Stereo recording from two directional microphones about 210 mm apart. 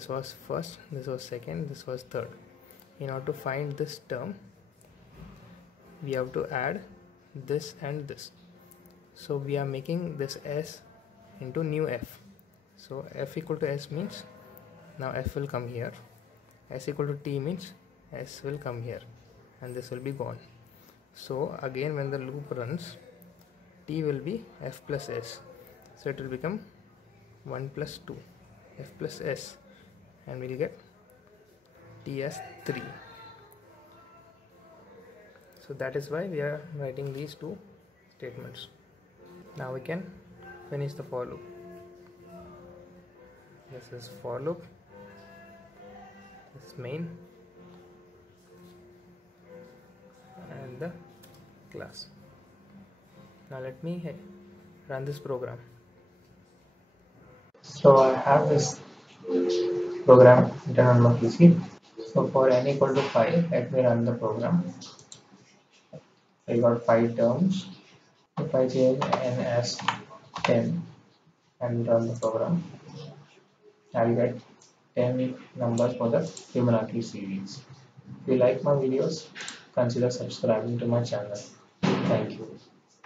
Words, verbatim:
This was first, this was second, this was third. In order to find this term, we have to add this and this. So we are making this s into new f. So f equal to s means now f will come here. S equal to t means s will come here, and this will be gone. So again, when the loop runs, t will be f plus s. So it will become one plus two, f plus s, and we'll get t as three. So that is why we are writing these two statements. Now we can finish the for loop. This is for loop, this main, and the class. Now let me run this program. So I have this program written on my P C. So for n equal to five, let me run the program. I got five terms. If I change n as ten and run the program, I'll get ten numbers for the Fibonacci series. If you like my videos, consider subscribing to my channel. Thank you.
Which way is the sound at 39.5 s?
5° right (ahead or behind).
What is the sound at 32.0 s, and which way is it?
Speech, 30° left (ahead or behind).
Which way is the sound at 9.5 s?
35° left (ahead or behind).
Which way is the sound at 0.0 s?
35° left (ahead or behind).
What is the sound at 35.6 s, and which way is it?
Speech, 5° left (ahead or behind).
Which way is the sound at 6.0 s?
35° left (ahead or behind).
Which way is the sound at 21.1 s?
35° left (ahead or behind).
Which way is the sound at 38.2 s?
10° left (ahead or behind).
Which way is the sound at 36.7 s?
20° left (ahead or behind).